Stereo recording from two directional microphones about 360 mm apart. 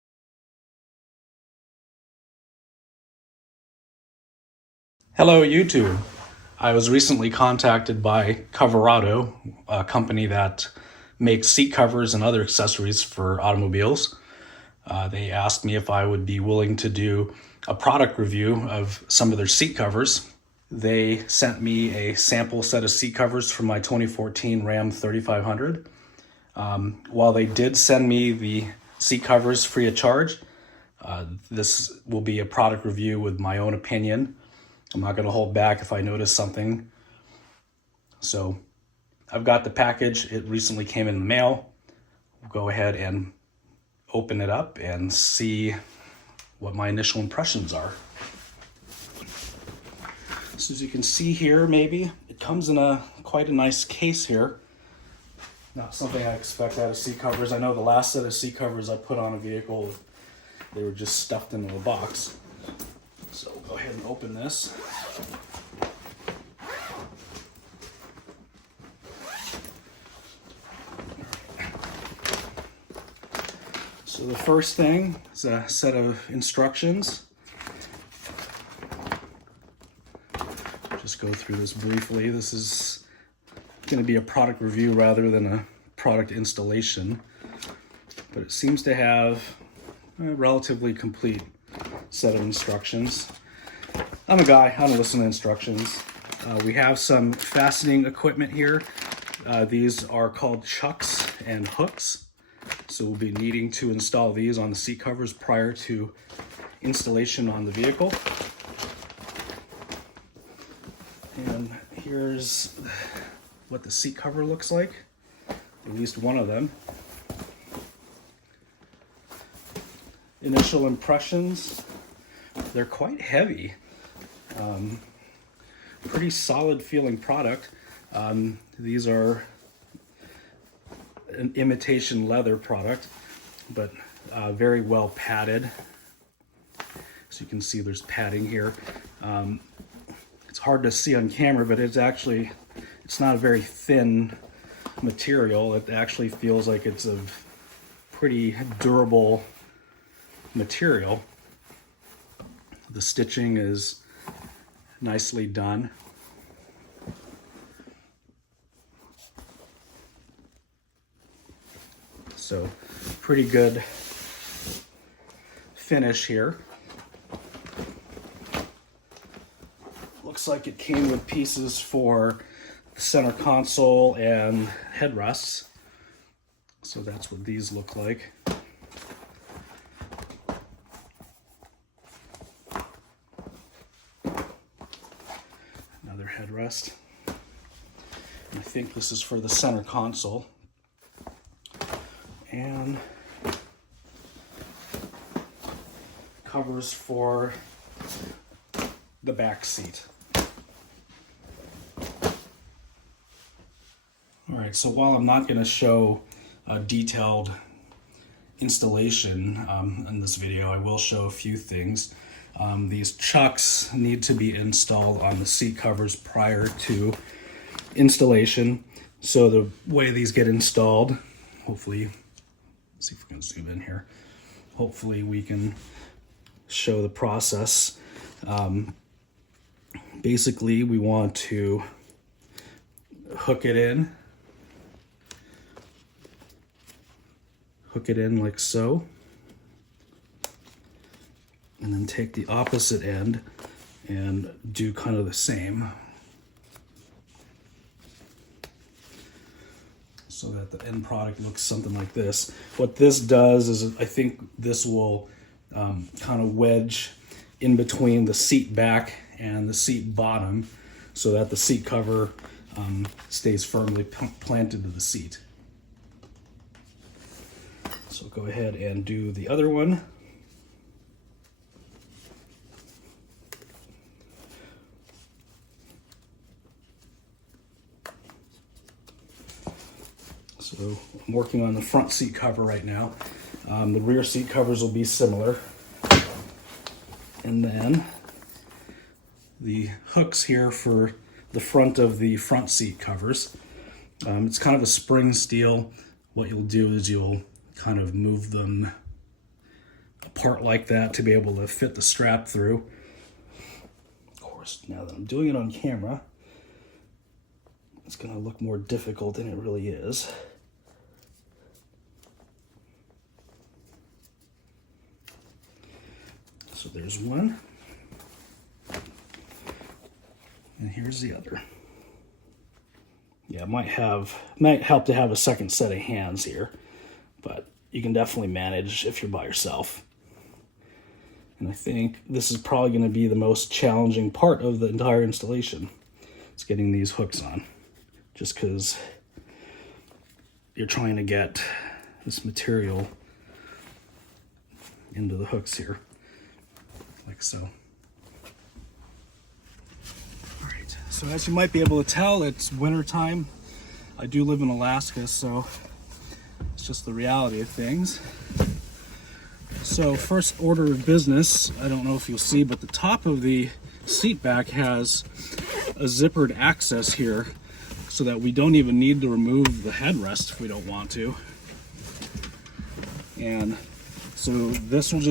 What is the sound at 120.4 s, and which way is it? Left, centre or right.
Speech, left.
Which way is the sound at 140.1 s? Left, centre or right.
Left.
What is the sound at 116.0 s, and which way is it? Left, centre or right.
Speech, left.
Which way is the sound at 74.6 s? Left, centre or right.
Left.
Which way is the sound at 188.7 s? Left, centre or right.
Left.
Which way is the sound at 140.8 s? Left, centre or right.
Left.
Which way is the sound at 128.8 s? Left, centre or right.
Left.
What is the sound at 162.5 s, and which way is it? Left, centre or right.
Speech, left.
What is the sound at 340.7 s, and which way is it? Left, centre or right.
Speech, left.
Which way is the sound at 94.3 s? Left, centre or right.
Left.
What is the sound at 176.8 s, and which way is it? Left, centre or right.
Speech, left.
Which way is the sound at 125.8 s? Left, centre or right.
Left.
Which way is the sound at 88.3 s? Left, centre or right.
Left.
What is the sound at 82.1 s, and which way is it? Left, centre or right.
Speech, left.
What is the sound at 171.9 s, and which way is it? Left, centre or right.
Speech, left.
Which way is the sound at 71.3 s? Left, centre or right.
Centre.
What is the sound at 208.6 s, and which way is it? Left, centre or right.
Speech, left.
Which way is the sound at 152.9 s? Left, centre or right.
Left.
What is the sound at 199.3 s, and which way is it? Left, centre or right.
Speech, left.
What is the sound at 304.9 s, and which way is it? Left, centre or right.
Speech, centre.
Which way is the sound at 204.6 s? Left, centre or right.
Left.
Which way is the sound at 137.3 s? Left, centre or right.
Left.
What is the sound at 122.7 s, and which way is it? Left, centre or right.
Speech, left.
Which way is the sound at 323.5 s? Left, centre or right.
Centre.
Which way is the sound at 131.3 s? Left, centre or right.
Left.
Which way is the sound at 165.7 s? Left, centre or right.
Left.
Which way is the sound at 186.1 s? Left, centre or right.
Left.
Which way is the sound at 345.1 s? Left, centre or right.
Left.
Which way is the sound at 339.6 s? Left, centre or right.
Left.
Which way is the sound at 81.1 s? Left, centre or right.
Left.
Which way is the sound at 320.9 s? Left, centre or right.
Left.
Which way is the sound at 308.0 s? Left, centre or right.
Centre.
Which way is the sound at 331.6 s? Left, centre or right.
Centre.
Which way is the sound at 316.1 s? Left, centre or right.
Left.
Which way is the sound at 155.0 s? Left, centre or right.
Left.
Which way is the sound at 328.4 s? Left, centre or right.
Centre.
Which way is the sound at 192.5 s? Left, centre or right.
Left.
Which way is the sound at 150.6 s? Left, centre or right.
Left.